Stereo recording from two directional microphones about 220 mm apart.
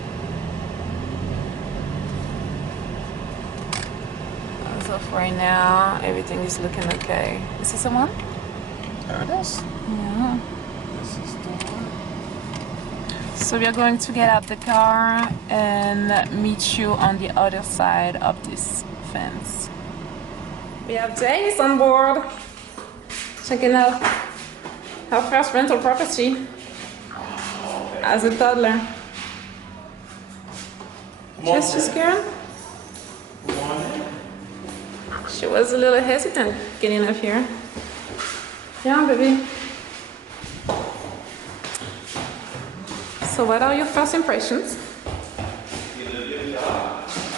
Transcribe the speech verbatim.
As of right now, everything is looking okay. Is this the one? There it is. Yeah. This is the one. So we are going to get out the car and meet you on the other side of this fence. We have James on board, checking out her first rental property as a toddler. Just as scared? She was a little hesitant getting up here. Yeah, baby. So what are your first impressions?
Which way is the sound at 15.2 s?
10° left (ahead or behind).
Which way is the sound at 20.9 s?
10° left (ahead or behind).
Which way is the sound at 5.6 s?
25° left (ahead or behind).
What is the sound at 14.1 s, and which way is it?
A woman's voice, 15° left (ahead or behind).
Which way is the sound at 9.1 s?
5° left (ahead or behind).